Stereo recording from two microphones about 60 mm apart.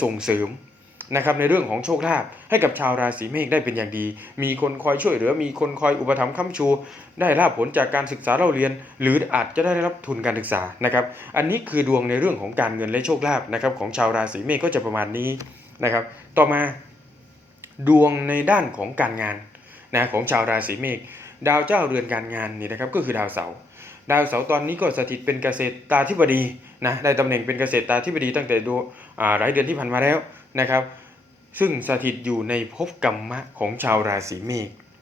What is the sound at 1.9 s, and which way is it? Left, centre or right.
Speech, centre.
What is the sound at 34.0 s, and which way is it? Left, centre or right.
Speech, right.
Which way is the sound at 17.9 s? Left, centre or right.
Right.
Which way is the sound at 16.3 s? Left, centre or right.
Right.